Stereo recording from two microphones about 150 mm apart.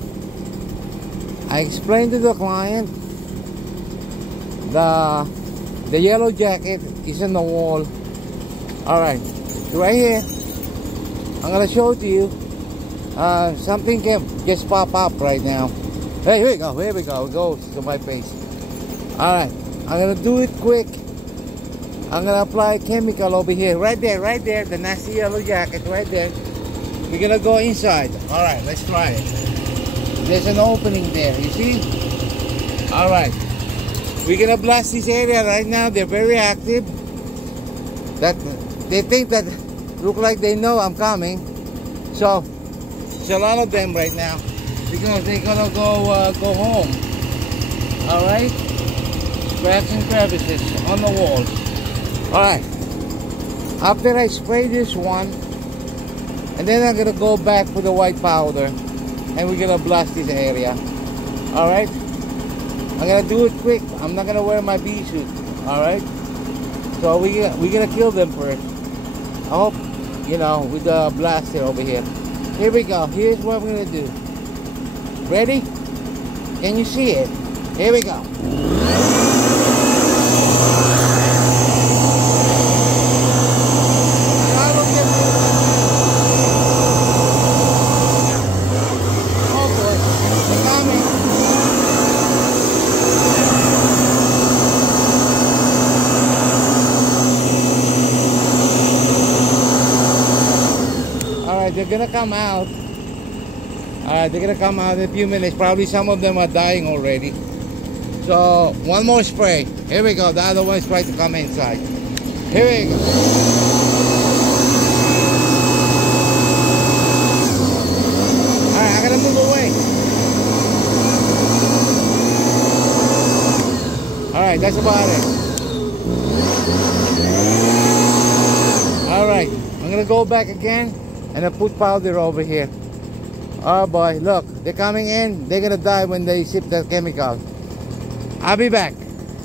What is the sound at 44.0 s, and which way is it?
Speech, 50° right (ahead or behind).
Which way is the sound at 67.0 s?
25° right (ahead or behind).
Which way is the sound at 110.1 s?
90° right.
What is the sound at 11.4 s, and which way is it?
Speech, 30° right (ahead or behind).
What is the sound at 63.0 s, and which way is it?
Speech, 30° right (ahead or behind).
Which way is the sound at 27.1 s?
50° right (ahead or behind).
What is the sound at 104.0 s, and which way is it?
Speech, 45° right (ahead or behind).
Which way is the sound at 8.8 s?
25° right (ahead or behind).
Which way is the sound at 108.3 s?
90° right.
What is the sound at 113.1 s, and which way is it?
Vacuum cleaner, 45° left (ahead or behind).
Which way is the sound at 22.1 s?
25° right (ahead or behind).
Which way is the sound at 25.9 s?
35° right (ahead or behind).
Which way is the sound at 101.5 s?
30° right (ahead or behind).